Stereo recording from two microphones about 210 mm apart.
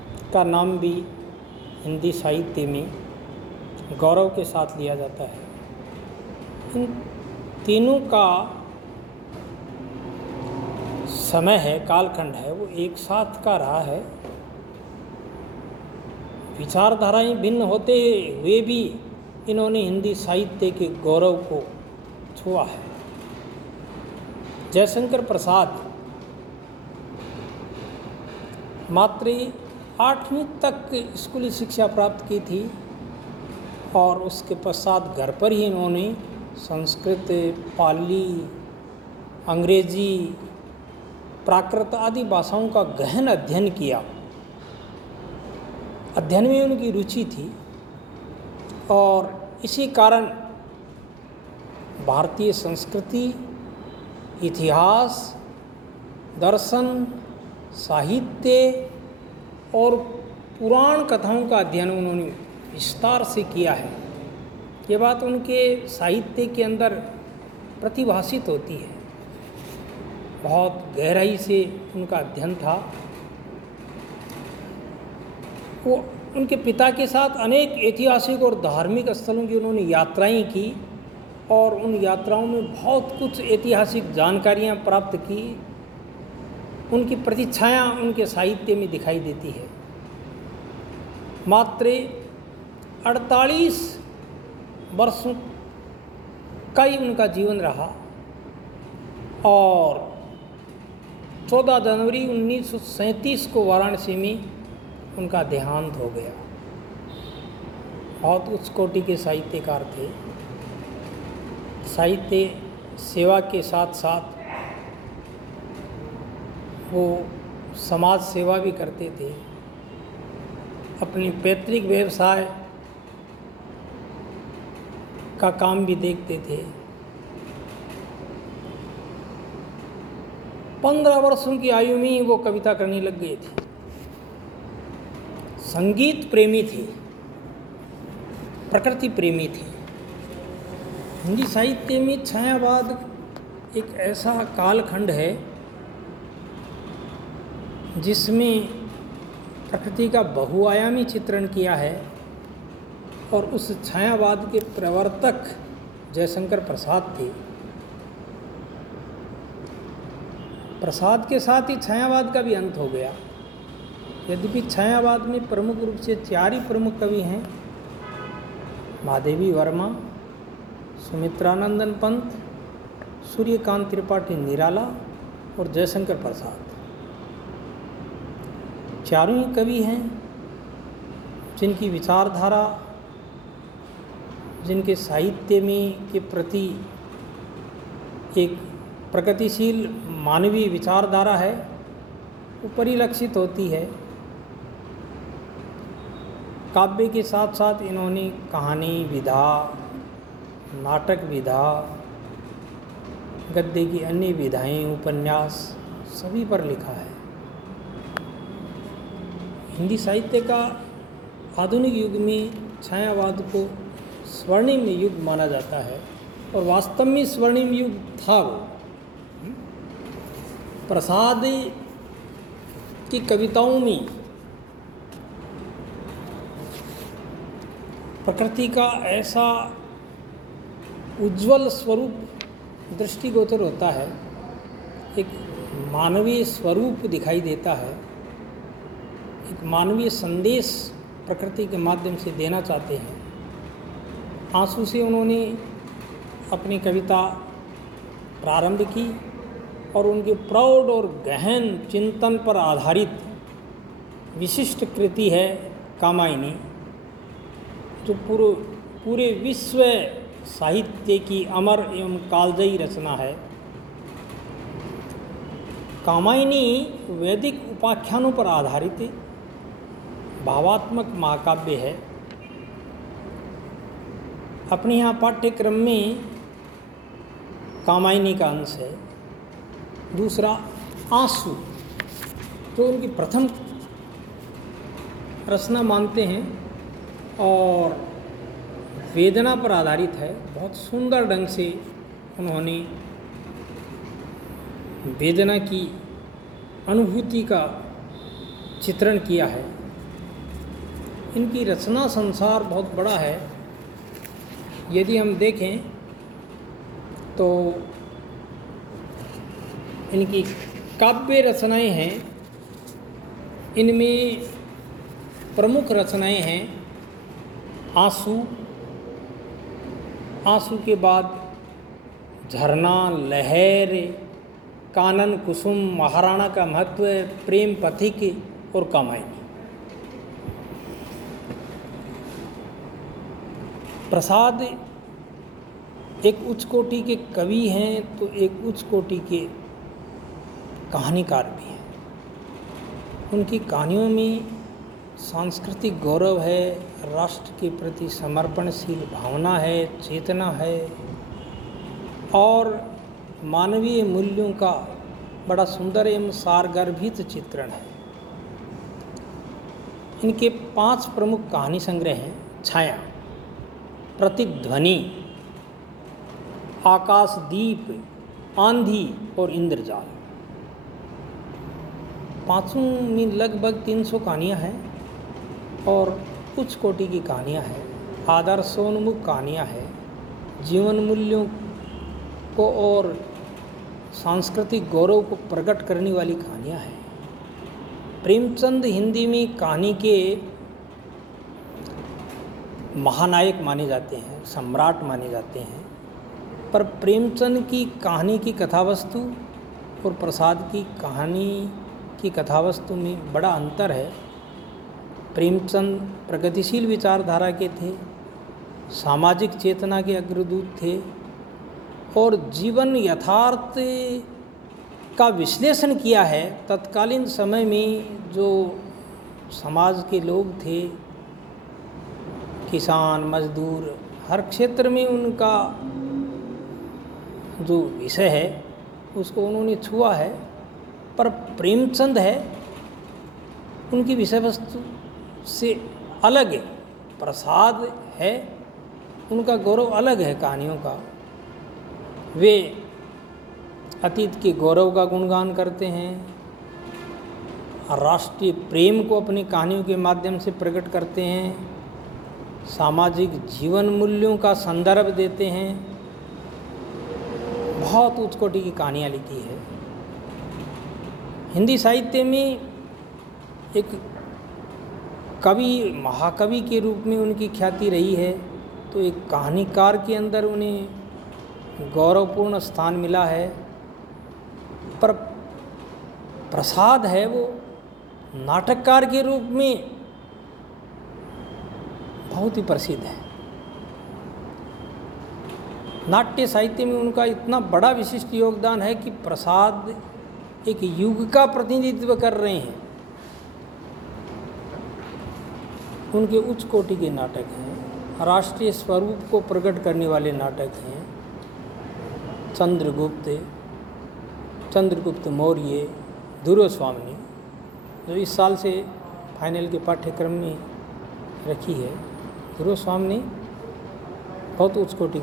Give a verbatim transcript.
का नाम भी हिंदी साहित्य में गौरव के साथ लिया जाता है। इन तीनों का समय है, कालखंड है, वो एक साथ का रहा है। विचारधाराएं भिन्न होते हुए भी इन्होंने हिंदी साहित्य के गौरव को छुआ है। जयशंकर प्रसाद मात्र आठवीं तक स्कूली शिक्षा प्राप्त की थी और उसके पश्चात घर पर ही इन्होंने संस्कृत, पाली, अंग्रेजी, प्राकृत आदि भाषाओं का गहन अध्ययन किया। अध्ययन में उनकी रुचि थी और इसी कारण भारतीय संस्कृति, इतिहास, दर्शन, साहित्य और पुराण कथाओं का अध्ययन उन्होंने विस्तार से किया है। ये बात उनके साहित्य के अंदर प्रतिभासित होती है। बहुत गहराई से उनका अध्ययन था। वो उनके पिता के साथ अनेक ऐतिहासिक और धार्मिक स्थलों की उन्होंने यात्राएं की और उन यात्राओं में बहुत कुछ ऐतिहासिक जानकारियां प्राप्त की। उनकी प्रतिच्छाया उनके साहित्य में दिखाई देती है। मात्र अड़तालीस वर्षों का ही उनका जीवन रहा और चौदह जनवरी उन्नीस सौ सैंतीस को वाराणसी में उनका देहांत हो गया। बहुत उच्च कोटि के साहित्यकार थे। साहित्य सेवा के साथ साथ वो समाज सेवा भी करते थे। अपने पैतृक व्यवसाय का काम भी देखते थे। पंद्रह वर्षों की आयु में ही वो कविता करने लग गए थे। संगीत प्रेमी थे, प्रकृति प्रेमी थे। हिंदी साहित्य में छायावाद एक ऐसा कालखंड है जिसमें प्रकृति का बहुआयामी चित्रण किया है और उस छायावाद के प्रवर्तक जयशंकर प्रसाद थे। प्रसाद के साथ ही छायावाद का भी अंत हो गया। यद्यपि छायावाद में प्रमुख रूप से चार ही प्रमुख कवि हैं, महादेवी वर्मा, सुमित्रानंदन पंत, सूर्यकांत त्रिपाठी निराला और जयशंकर प्रसाद। चारों ही कवि हैं जिनकी विचारधारा, जिनके साहित्य में के प्रति एक प्रगतिशील मानवीय विचारधारा है, वो परिलक्षित होती है। काव्य के साथ साथ इन्होंने कहानी विधा, नाटक विधा, गद्य की अन्य विधाएं, उपन्यास सभी पर लिखा है। हिंदी साहित्य का आधुनिक युग में छायावाद को स्वर्णिम युग माना जाता है और वास्तव में स्वर्णिम युग था वो। प्रसाद की कविताओं में प्रकृति का ऐसा उज्ज्वल स्वरूप दृष्टिगोचर होता है, एक मानवीय स्वरूप दिखाई देता है, एक मानवीय संदेश प्रकृति के माध्यम से देना चाहते हैं। आंसू से उन्होंने अपनी कविता प्रारंभ की और उनके प्रौढ़ और गहन चिंतन पर आधारित विशिष्ट कृति है कामायनी, जो पूरे पूरे विश्व साहित्य की अमर एवं कालजयी रचना है। कामायनी वैदिक उपाख्यानों पर आधारित भावात्मक महाकाव्य है। अपने यहाँ पाठ्यक्रम में कामायनी का अंश है। दूसरा आंसू, जो उनकी प्रथम रचना मानते हैं और वेदना पर आधारित है। बहुत सुंदर ढंग से उन्होंने वेदना की अनुभूति का चित्रण किया है। इनकी रचना संसार बहुत बड़ा है। यदि हम देखें तो इनकी काव्य रचनाएं हैं, इनमें प्रमुख रचनाएं हैं आंसू, आंसू के बाद झरना, लहर, कानन कुसुम, महाराणा का महत्व, प्रेम पथिक और कामायनी। प्रसाद एक उच्च कोटि के कवि हैं तो एक उच्च कोटि के कहानीकार भी हैं। उनकी कहानियों में सांस्कृतिक गौरव है, राष्ट्र के प्रति समर्पणशील भावना है, चेतना है और मानवीय मूल्यों का बड़ा सुंदर एवं सारगर्भित चित्रण है। इनके पांच प्रमुख कहानी संग्रह हैं। छाया, प्रतिध्वनि, आकाशदीप, आंधी और इंद्रजाल। पाँचों में लगभग तीन सौ कहानियाँ हैं और उच्च कोटि की कहानियाँ हैं, आदर्शोन्मुख कहानियाँ हैं, जीवन मूल्यों को और सांस्कृतिक गौरव को प्रकट करने वाली कहानियाँ हैं। प्रेमचंद हिंदी में कहानी के महानायक माने जाते हैं, सम्राट माने जाते हैं, पर प्रेमचंद की कहानी की कथावस्तु और प्रसाद की कहानी की कथावस्तु में बड़ा अंतर है। प्रेमचंद प्रगतिशील विचारधारा के थे, सामाजिक चेतना के अग्रदूत थे और जीवन यथार्थ का विश्लेषण किया है। तत्कालीन समय में जो समाज के लोग थे, किसान, मजदूर, हर क्षेत्र में उनका जो विषय है उसको उन्होंने छुआ है। पर प्रेमचंद है उनकी विषय वस्तु से अलग है। प्रसाद है उनका गौरव अलग है कहानियों का। वे अतीत के गौरव का गुणगान करते हैं, राष्ट्रीय प्रेम को अपनी कहानियों के माध्यम से प्रकट करते हैं, सामाजिक जीवन मूल्यों का संदर्भ देते हैं। बहुत उच्च कोटि की कहानियाँ लिखी है। हिंदी साहित्य में एक कवि, महाकवि के रूप में उनकी ख्याति रही है, तो एक कहानीकार के अंदर उन्हें गौरवपूर्ण स्थान मिला है। पर प्रसाद है वो नाटककार के रूप में बहुत ही प्रसिद्ध है। नाट्य साहित्य में उनका इतना बड़ा विशिष्ट योगदान है कि प्रसाद एक युग का प्रतिनिधित्व कर रहे हैं। उनके उच्च कोटि के नाटक हैं, राष्ट्रीय स्वरूप को प्रकट करने वाले नाटक हैं। चंद्रगुप्त, चंद्रगुप्त मौर्य, ध्रुवस्वामिनी, जो इस साल से फाइनल के पाठ्यक्रम में रखी है। ध्रुवस्वामिनी बहुत उच्च कोटि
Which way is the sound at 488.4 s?
60° right (ahead or behind).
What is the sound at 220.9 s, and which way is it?
Speech, 20° right (ahead or behind).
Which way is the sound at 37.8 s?
50° right (ahead or behind).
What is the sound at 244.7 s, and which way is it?
A woman's voice, 15° right (ahead or behind).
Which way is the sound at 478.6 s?
15° right (ahead or behind).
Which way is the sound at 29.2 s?
10° right (ahead or behind).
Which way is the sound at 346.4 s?
15° right (ahead or behind).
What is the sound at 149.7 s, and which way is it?
A man's voice, 15° right (ahead or behind).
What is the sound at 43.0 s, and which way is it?
Speech, 15° right (ahead or behind).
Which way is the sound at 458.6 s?
15° right (ahead or behind).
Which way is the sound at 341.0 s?
15° right (ahead or behind).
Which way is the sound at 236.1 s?
20° right (ahead or behind).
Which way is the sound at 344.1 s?
15° right (ahead or behind).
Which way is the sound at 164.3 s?
15° right (ahead or behind).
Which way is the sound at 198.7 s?
15° right (ahead or behind).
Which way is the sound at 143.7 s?
15° right (ahead or behind).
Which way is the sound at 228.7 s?
25° right (ahead or behind).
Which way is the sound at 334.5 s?
15° right (ahead or behind).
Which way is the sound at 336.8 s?
15° right (ahead or behind).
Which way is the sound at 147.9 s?
15° right (ahead or behind).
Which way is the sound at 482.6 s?
55° right (ahead or behind).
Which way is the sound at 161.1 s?
15° right (ahead or behind).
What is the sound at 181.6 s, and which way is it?
Speech, 15° right (ahead or behind).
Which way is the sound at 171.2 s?
15° right (ahead or behind).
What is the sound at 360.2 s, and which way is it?
A man's voice, 15° right (ahead or behind).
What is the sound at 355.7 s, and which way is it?
A man's voice, 15° right (ahead or behind).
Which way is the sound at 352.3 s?
55° right (ahead or behind).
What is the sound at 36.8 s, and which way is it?
Speech, 15° right (ahead or behind).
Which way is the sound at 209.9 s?
20° right (ahead or behind).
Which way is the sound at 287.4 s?
50° right (ahead or behind).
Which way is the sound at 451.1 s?
15° right (ahead or behind).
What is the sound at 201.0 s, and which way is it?
Speech, 15° right (ahead or behind).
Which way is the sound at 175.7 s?
15° right (ahead or behind).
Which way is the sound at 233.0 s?
20° right (ahead or behind).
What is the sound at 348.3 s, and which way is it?
Speech, 65° right (ahead or behind).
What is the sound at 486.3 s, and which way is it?
A man's voice, 20° right (ahead or behind).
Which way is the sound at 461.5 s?
15° right (ahead or behind).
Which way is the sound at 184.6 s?
15° right (ahead or behind).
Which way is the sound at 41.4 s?
55° right (ahead or behind).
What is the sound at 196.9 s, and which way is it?
Speech, 15° right (ahead or behind).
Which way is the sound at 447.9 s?
55° right (ahead or behind).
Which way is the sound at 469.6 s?
20° right (ahead or behind).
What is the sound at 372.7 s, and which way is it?
A man's voice, 15° right (ahead or behind).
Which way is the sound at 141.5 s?
20° right (ahead or behind).